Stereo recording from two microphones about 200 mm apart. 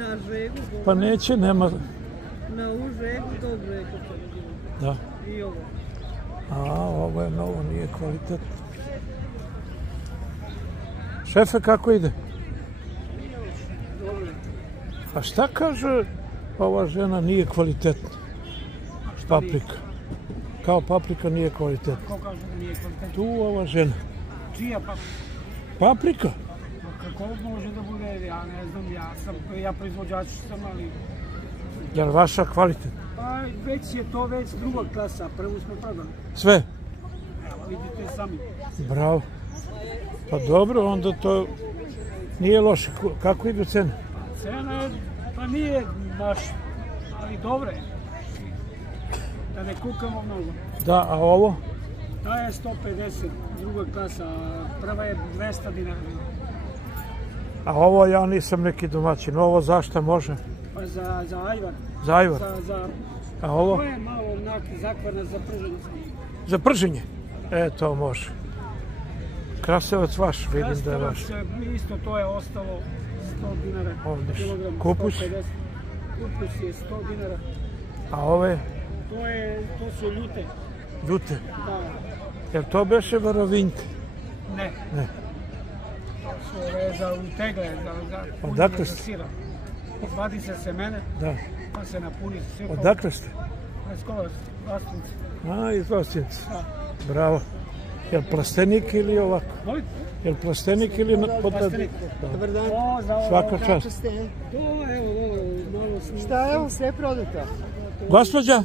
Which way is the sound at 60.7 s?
20° left (ahead or behind).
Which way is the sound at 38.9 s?
20° right (ahead or behind).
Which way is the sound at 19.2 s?
25° right (ahead or behind).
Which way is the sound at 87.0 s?
5° left (ahead or behind).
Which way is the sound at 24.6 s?
5° left (ahead or behind).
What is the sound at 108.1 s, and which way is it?
Speech, 30° right (ahead or behind).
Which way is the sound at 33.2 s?
15° left (ahead or behind).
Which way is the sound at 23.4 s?
35° right (ahead or behind).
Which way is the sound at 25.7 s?
40° right (ahead or behind).